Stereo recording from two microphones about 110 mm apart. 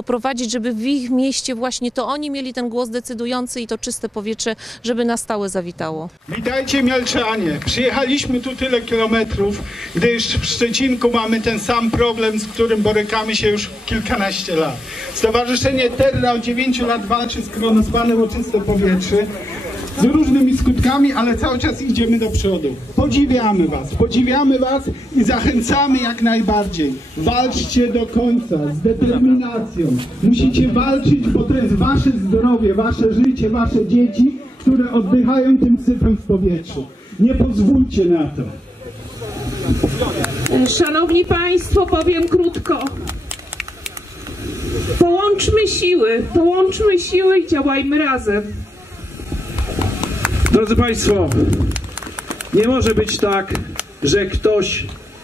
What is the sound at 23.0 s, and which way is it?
A man's voice, 40° left (ahead or behind).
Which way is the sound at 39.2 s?
30° right (ahead or behind).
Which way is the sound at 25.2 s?
40° left (ahead or behind).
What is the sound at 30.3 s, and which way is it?
A man's voice, 50° left (ahead or behind).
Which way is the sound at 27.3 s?
35° left (ahead or behind).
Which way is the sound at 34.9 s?
40° left (ahead or behind).